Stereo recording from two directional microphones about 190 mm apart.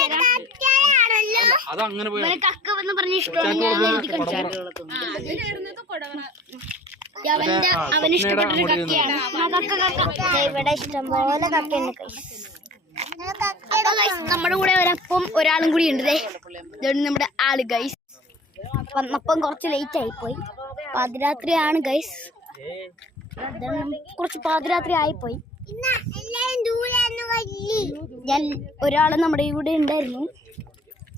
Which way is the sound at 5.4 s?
60° right (ahead or behind).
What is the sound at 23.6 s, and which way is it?
A woman's voice, 5° right (ahead or behind).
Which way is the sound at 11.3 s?
15° right (ahead or behind).